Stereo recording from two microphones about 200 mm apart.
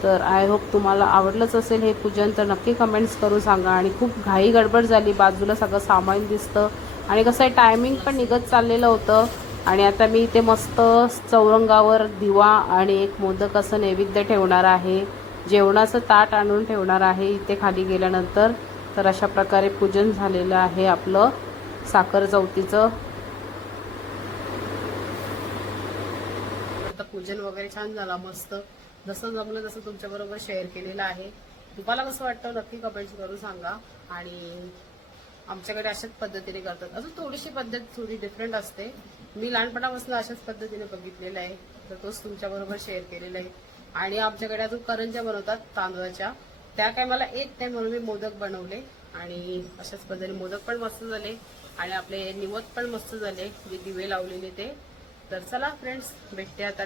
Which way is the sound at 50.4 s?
5° right (ahead or behind).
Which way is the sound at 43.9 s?
15° right (ahead or behind).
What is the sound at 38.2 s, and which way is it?
A man's voice, 15° right (ahead or behind).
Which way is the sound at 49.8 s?
20° right (ahead or behind).